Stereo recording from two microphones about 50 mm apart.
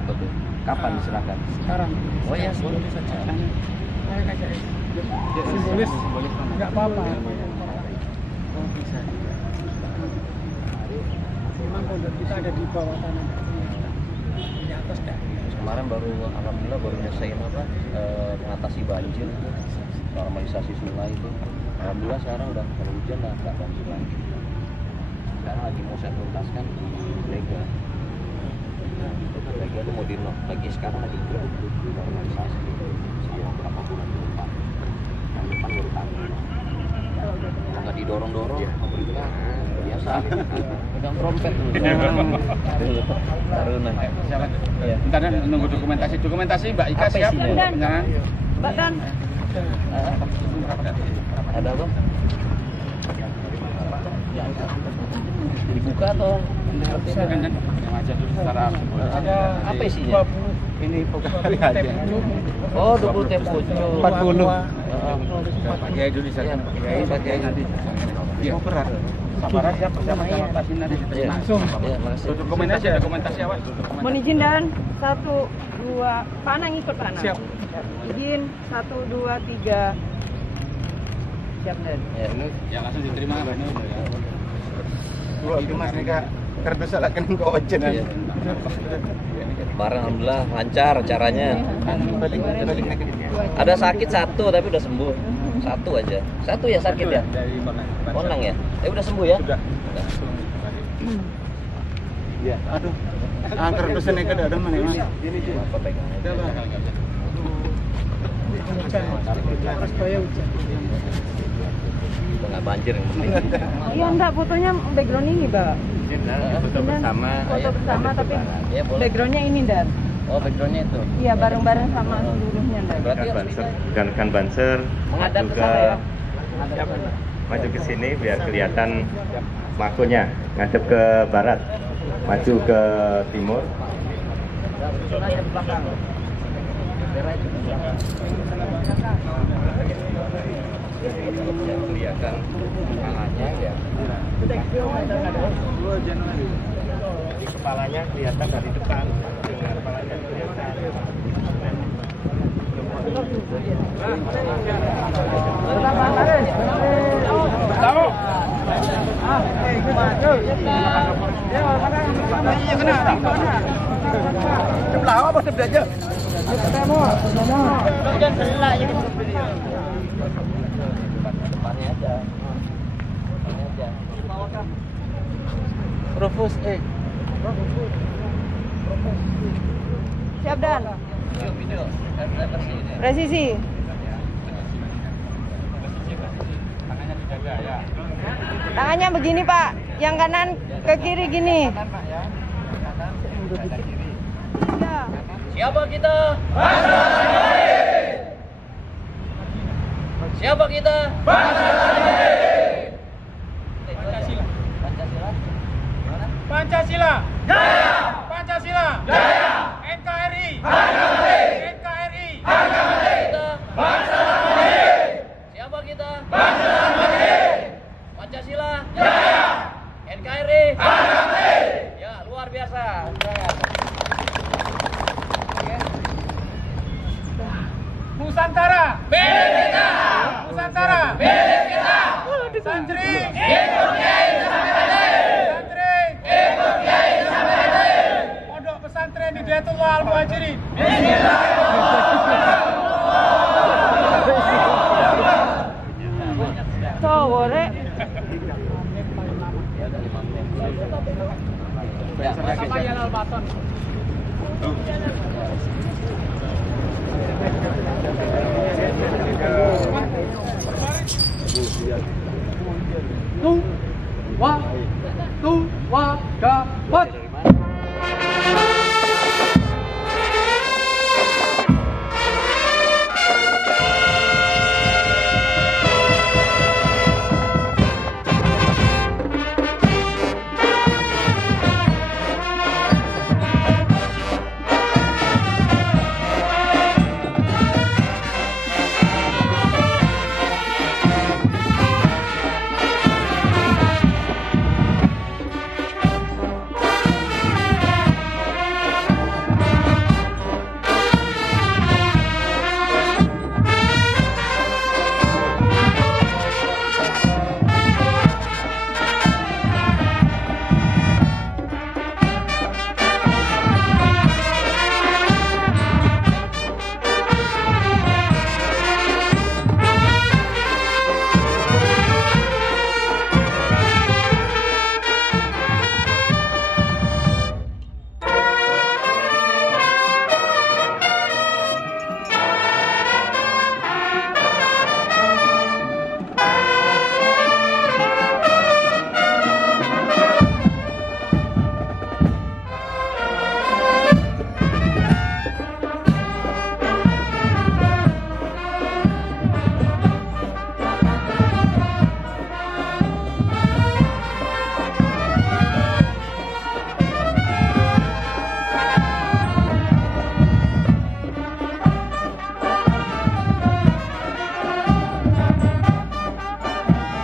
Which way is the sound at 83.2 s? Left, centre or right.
Left.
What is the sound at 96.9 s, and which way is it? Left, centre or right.
Speech, left.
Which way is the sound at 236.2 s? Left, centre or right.
Right.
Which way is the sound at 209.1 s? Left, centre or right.
Centre.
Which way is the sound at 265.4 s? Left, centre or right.
Left.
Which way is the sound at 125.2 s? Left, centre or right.
Left.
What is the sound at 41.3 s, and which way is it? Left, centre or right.
Speech, right.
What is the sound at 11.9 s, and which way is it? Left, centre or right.
Speech, left.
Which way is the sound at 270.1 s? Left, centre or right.
Centre.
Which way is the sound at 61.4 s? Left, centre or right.
Centre.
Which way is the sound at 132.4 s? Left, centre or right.
Left.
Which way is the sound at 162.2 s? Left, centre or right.
Left.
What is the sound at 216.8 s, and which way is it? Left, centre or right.
Battle cry, right.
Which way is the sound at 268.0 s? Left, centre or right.
Centre.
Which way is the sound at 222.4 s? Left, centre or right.
Centre.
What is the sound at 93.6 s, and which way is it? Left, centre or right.
Speech, centre.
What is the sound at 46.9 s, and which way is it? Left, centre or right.
Speech, centre.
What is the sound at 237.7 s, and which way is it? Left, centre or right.
Crowd, right.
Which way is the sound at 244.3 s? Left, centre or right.
Centre.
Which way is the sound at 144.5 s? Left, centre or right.
Right.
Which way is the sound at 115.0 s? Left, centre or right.
Left.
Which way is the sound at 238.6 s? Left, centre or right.
Centre.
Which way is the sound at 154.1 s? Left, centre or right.
Left.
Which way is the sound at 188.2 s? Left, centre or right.
Left.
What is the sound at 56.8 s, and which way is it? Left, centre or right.
Speech, right.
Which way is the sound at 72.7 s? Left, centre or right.
Centre.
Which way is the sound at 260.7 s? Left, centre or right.
Right.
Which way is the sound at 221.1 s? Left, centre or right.
Right.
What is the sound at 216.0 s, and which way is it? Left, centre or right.
Battle cry, centre.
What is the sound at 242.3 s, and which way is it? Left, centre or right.
Battle cry, centre.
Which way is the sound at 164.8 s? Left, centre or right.
Right.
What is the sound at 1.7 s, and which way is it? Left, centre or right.
Speech, left.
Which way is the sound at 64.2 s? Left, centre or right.
Right.